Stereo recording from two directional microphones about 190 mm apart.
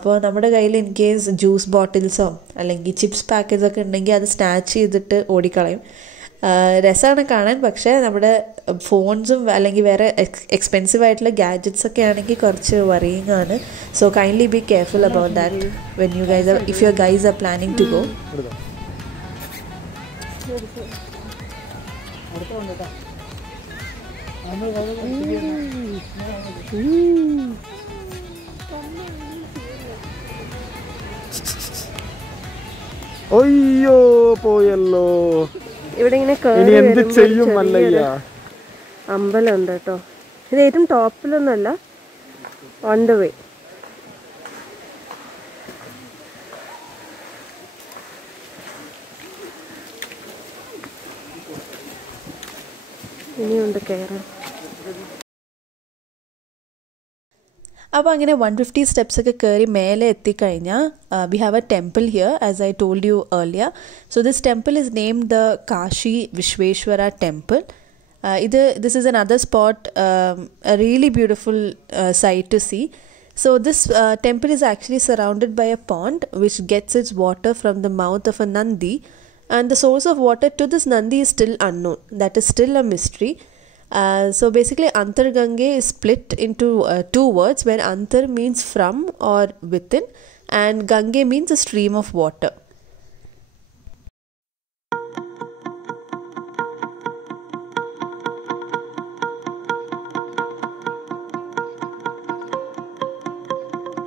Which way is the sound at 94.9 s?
Centre (ahead or behind).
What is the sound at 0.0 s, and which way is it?
A woman's voice, 40° right (ahead or behind).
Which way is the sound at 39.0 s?
10° right (ahead or behind).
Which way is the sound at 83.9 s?
40° right (ahead or behind).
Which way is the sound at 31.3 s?
Centre (ahead or behind).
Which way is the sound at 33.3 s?
Centre (ahead or behind).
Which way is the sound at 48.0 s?
50° left (ahead or behind).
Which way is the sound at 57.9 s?
40° right (ahead or behind).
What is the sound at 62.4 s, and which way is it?
A woman's voice, 40° right (ahead or behind).